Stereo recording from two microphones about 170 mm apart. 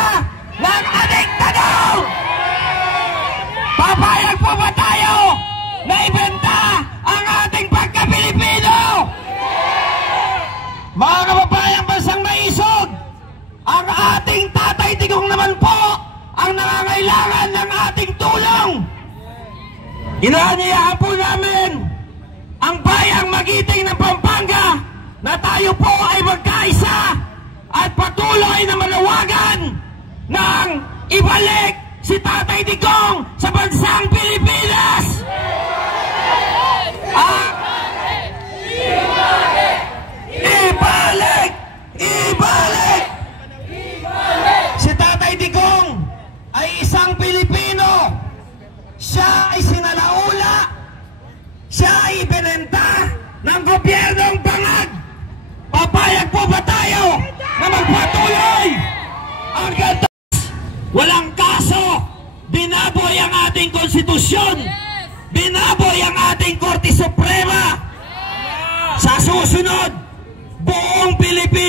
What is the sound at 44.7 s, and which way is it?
Bellow, 40° left (ahead or behind).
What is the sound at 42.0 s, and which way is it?
Battle cry, 20° left (ahead or behind).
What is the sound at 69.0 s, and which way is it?
Music, 40° left (ahead or behind).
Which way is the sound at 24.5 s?
10° right (ahead or behind).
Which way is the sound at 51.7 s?
45° left (ahead or behind).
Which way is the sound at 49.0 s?
40° left (ahead or behind).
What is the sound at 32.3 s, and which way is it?
Music, 10° right (ahead or behind).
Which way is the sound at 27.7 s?
30° left (ahead or behind).